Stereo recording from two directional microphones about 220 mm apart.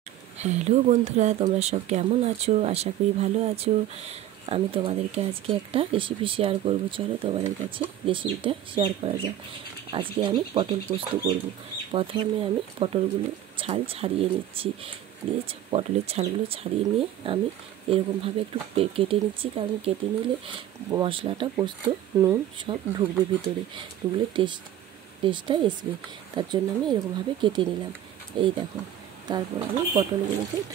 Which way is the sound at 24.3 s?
20° right (ahead or behind).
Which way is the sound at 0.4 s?
30° right (ahead or behind).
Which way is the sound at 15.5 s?
30° right (ahead or behind).